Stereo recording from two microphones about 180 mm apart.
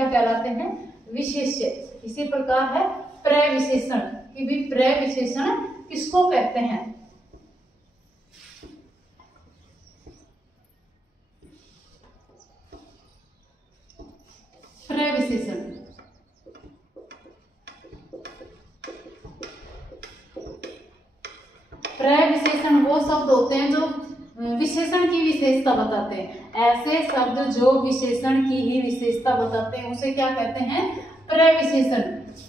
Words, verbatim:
कहलाते हैं विशेष्य। इसी प्रकार है प्रविशेषण कि भी प्रविशेषण किसको कहते हैं। प्रविशेषण प्रविशेषण वो शब्द होते हैं जो विशेषण की विशेषता बताते हैं। ऐसे शब्द जो विशेषण की ही विशेषता बताते हैं उसे क्या कहते हैं, प्रविशेषण।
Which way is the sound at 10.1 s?
60° right (ahead or behind).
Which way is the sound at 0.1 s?
10° left (ahead or behind).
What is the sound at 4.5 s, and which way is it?
A woman's voice, 10° left (ahead or behind).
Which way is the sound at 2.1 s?
10° left (ahead or behind).